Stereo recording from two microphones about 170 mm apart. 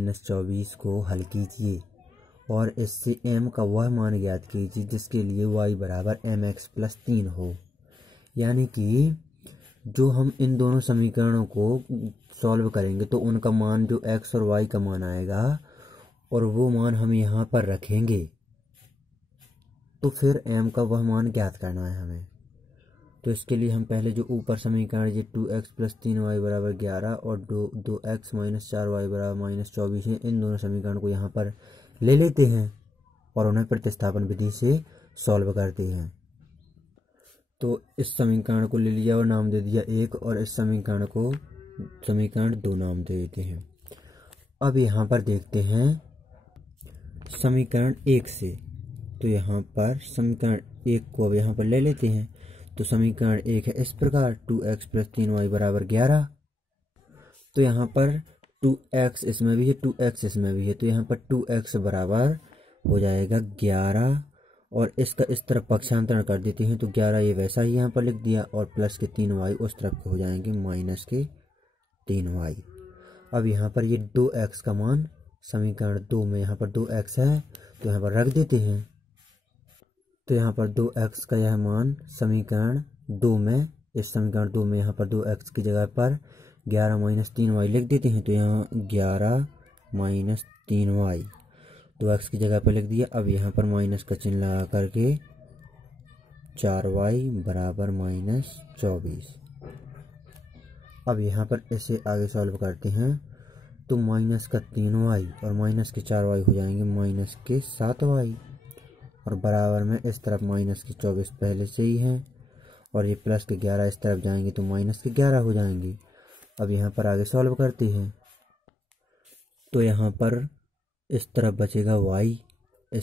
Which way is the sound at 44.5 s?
25° right (ahead or behind).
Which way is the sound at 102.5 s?
20° right (ahead or behind).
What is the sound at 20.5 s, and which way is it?
Speech, 25° right (ahead or behind).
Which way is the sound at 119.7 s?
35° right (ahead or behind).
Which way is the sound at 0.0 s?
15° right (ahead or behind).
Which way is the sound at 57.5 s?
25° right (ahead or behind).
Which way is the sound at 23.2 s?
30° right (ahead or behind).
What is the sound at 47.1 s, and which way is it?
Speech, 30° right (ahead or behind).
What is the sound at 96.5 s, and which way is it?
Speech, 35° right (ahead or behind).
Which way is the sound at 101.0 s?
20° right (ahead or behind).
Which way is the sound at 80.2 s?
20° right (ahead or behind).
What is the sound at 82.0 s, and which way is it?
Speech, 20° right (ahead or behind).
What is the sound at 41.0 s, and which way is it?
Speech, 30° right (ahead or behind).